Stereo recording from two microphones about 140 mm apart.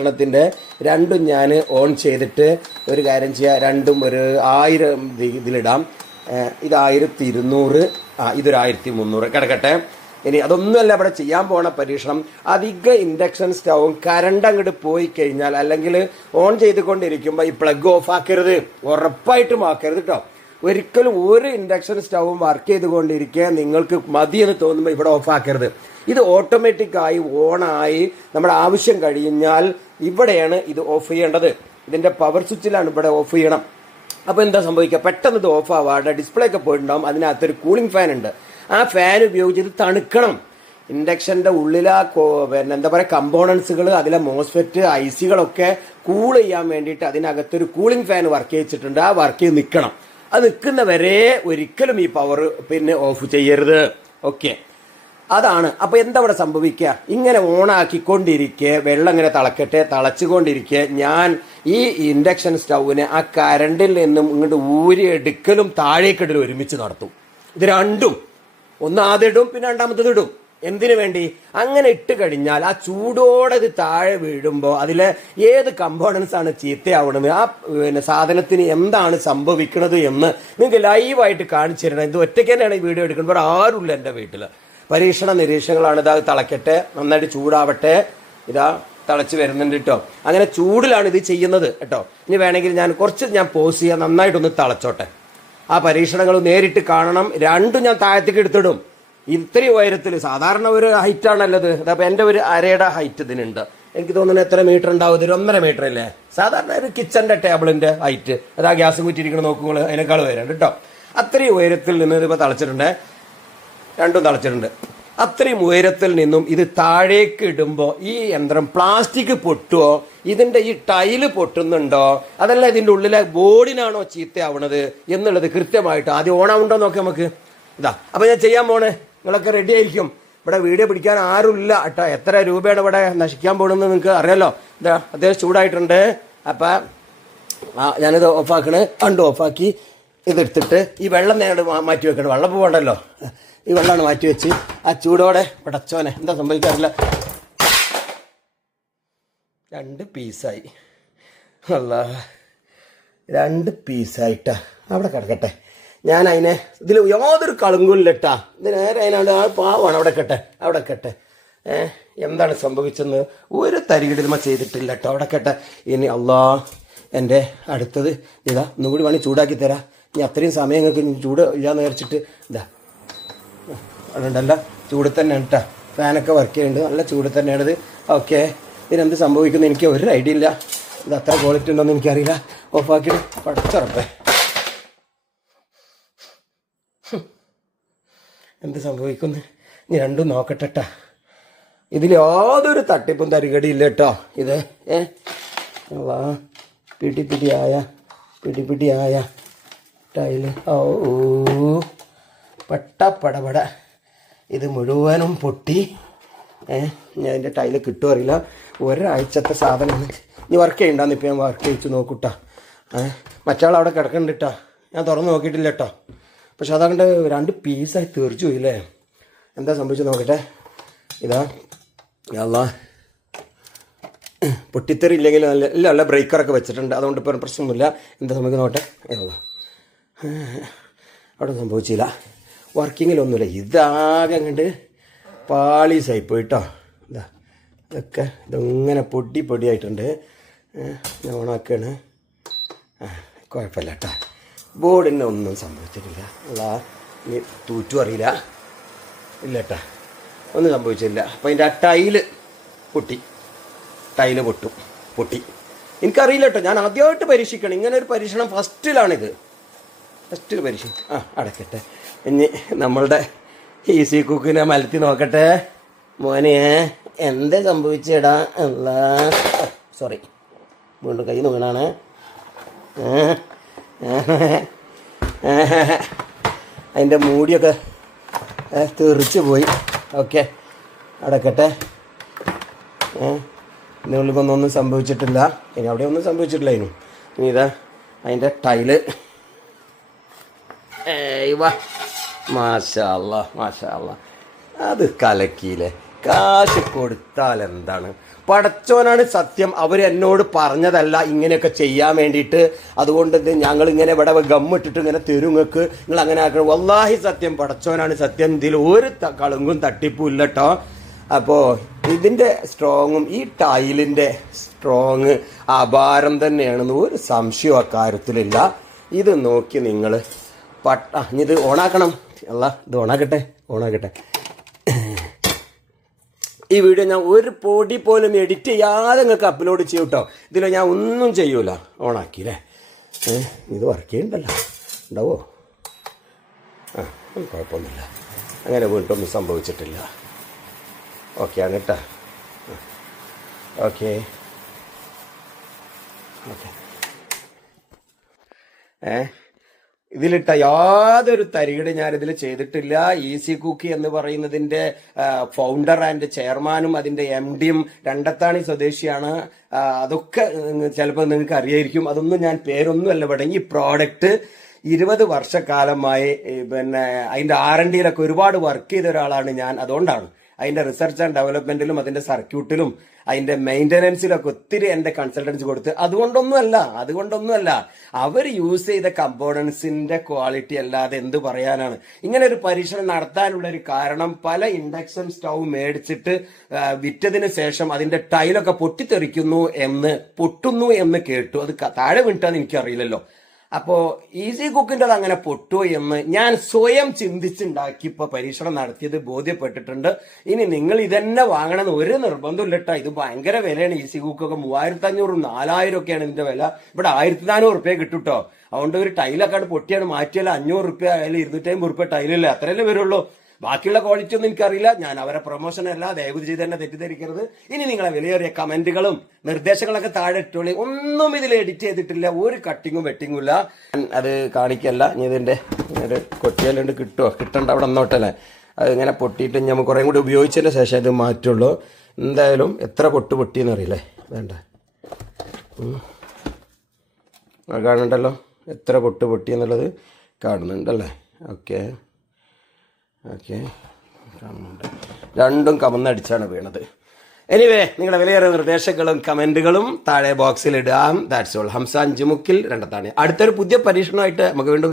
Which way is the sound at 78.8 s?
25° right (ahead or behind).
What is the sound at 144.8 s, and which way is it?
Speech, 25° right (ahead or behind).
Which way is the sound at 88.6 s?
Centre (ahead or behind).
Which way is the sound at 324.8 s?
15° right (ahead or behind).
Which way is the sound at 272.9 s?
20° right (ahead or behind).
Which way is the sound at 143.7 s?
30° right (ahead or behind).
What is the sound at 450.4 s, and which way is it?
Speech, centre (ahead or behind).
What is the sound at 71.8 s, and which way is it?
Speech, 10° right (ahead or behind).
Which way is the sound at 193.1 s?
35° right (ahead or behind).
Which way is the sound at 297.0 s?
15° left (ahead or behind).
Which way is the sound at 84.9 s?
20° right (ahead or behind).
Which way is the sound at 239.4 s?
Centre (ahead or behind).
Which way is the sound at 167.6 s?
5° right (ahead or behind).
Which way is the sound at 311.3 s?
20° right (ahead or behind).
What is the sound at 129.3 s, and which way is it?
A man's voice, 30° left (ahead or behind).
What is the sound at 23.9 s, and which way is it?
Speech, 10° right (ahead or behind).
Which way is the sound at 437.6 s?
10° left (ahead or behind).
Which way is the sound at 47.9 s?
10° right (ahead or behind).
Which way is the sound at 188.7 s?
Centre (ahead or behind).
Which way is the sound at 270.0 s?
15° right (ahead or behind).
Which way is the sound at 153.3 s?
20° right (ahead or behind).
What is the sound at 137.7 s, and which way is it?
Speech, 15° right (ahead or behind).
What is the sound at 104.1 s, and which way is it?
A man's voice, 25° right (ahead or behind).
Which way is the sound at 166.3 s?
15° right (ahead or behind).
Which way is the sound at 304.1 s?
20° right (ahead or behind).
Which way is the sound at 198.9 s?
45° right (ahead or behind).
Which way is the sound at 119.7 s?
15° right (ahead or behind).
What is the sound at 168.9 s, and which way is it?
Speech, 25° right (ahead or behind).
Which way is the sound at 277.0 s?
15° right (ahead or behind).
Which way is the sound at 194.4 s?
10° right (ahead or behind).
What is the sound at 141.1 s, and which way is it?
Speech, 15° right (ahead or behind).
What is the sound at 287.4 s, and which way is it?
A man's voice, 5° right (ahead or behind).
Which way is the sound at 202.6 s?
5° left (ahead or behind).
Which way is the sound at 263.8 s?
5° right (ahead or behind).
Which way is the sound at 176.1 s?
15° right (ahead or behind).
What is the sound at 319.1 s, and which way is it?
Speech, 10° right (ahead or behind).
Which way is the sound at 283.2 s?
15° right (ahead or behind).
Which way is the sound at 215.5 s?
Centre (ahead or behind).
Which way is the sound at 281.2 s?
20° right (ahead or behind).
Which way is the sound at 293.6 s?
15° left (ahead or behind).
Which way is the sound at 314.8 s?
10° right (ahead or behind).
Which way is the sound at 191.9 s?
10° right (ahead or behind).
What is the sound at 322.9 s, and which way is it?
Speech, 15° right (ahead or behind).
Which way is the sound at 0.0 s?
35° right (ahead or behind).